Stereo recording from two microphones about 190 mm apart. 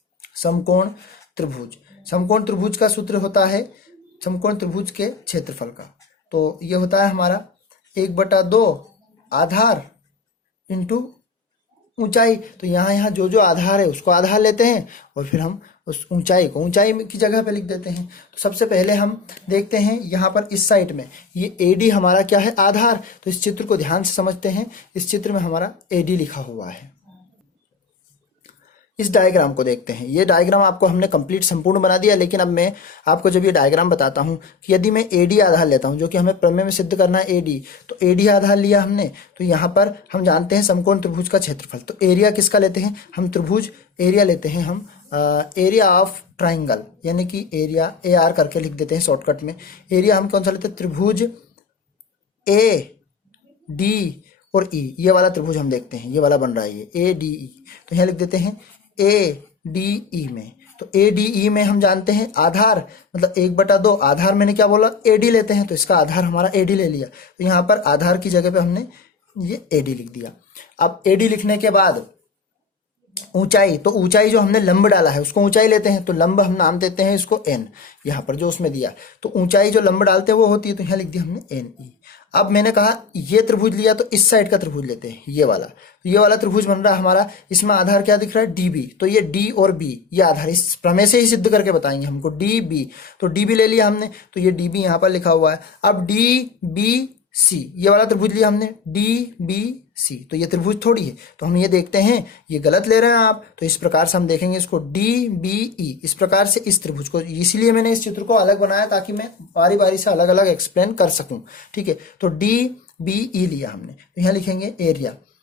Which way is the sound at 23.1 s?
45° left (ahead or behind).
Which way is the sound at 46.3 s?
50° left (ahead or behind).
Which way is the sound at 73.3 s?
55° left (ahead or behind).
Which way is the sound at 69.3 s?
55° left (ahead or behind).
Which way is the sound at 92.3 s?
50° left (ahead or behind).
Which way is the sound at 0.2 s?
55° left (ahead or behind).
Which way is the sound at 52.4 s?
50° left (ahead or behind).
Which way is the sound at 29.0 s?
45° left (ahead or behind).